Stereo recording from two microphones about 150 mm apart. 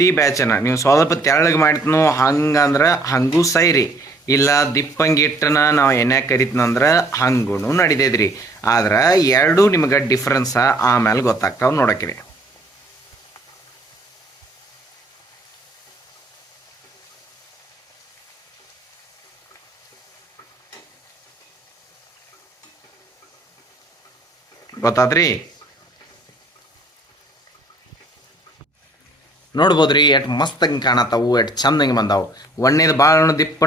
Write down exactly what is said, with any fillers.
Tea ಬ್ಯಾಚನ್ನು ನೀವು ಸ್ವಲ್ಪ ತೆಳ್ಳಗೆ ಮಾಡ್ತೀನೋ ಹಂಗಂದ್ರೆ ಹಂಗೂ ಸೈರಿ, ಇಲ್ಲ ದಿಪ್ಪಂಗಿಟ್ಟನ ನಾವು ಏನ್ಯಾಕೆ ಕರಿತೀನಂದ್ರೆ ಹಂಗೂ ನಡಿತೈತ್ರಿ. ಆದ್ರೆ ಎರಡೂ ನಿಮಗೆ ಡಿಫ್ರೆನ್ಸ ಆಮೇಲೆ ಗೊತ್ತಾಗ್ತಾವೆ ನೋಡಕ್ರಿ. ಗೊತ್ತಾದ್ರಿ? ನೋಡ್ಬೋದ್ರಿ ಎಷ್ಟು ಮಸ್ತಂಗೆ ಕಾಣತ್ತಾವು, ಎಷ್ಟು ಚಂದಂಗೆ ಬಂದಾವು. ಒಣ್ಣೇದು ಭಾಳ ದಿಪ್ಪ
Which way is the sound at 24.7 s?
20° left (ahead or behind).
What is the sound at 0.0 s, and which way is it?
Speech, 20° left (ahead or behind).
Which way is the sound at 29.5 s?
30° left (ahead or behind).